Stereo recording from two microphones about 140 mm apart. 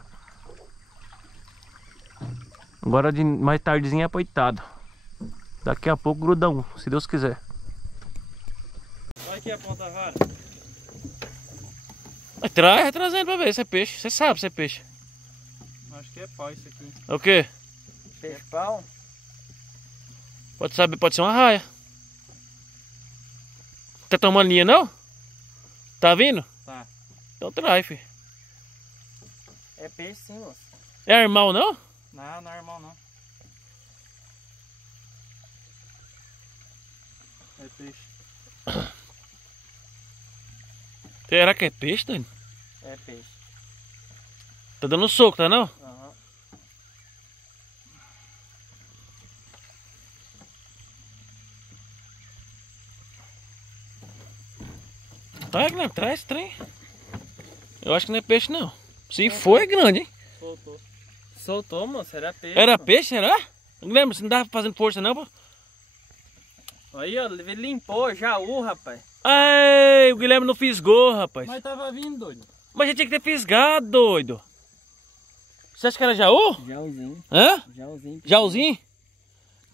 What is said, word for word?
Agora de mais tardezinha é apoitado. Daqui a pouco grudão, se Deus quiser. Olha aqui a ponta vara. Traz, trazendo pra ver se é peixe. Você sabe se é peixe. Acho que é pau isso aqui. É o quê? Peixe pau? Pode saber, pode ser uma raia. Tá tomando linha não? Tá vindo? Tá. Então traz, filho. É peixe sim, moço. É armal não? Não, não é armal não. É peixe. Será que é peixe, Dani? É peixe. Tá dando soco, tá não? Aham. Uhum. Tá, Guilherme, traz esse trem. Eu acho que não é peixe não. Se Soltou. for, é grande, hein? Soltou. Soltou, moço, era peixe. Era mano. peixe, será? Guilherme, você não tava fazendo força não, pô? Aí, ó, ele limpou, jaú, rapaz. Ai, o Guilherme não fisgou, rapaz. Mas tava vindo, doido. Mas já tinha que ter fisgado, doido. Você acha que era jaú? Jaúzinho. Hã? Jaúzinho. Jaúzinho?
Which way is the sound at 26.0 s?
5° left (ahead or behind).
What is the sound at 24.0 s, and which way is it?
Speech, 5° left (ahead or behind).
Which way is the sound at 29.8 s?
20° left (ahead or behind).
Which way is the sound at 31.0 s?
5° left (ahead or behind).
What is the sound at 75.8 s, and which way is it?
Speech, 35° left (ahead or behind).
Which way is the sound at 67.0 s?
40° left (ahead or behind).